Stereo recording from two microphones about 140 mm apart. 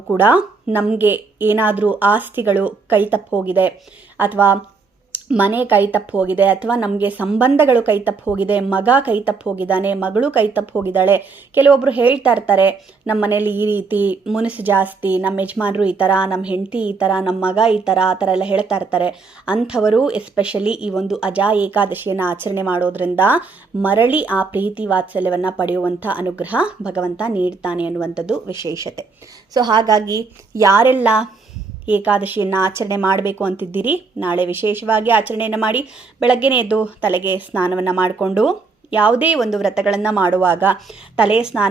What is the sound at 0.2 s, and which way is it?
A woman's voice, 15° right (ahead or behind).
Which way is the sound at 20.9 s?
Centre (ahead or behind).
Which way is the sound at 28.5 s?
20° right (ahead or behind).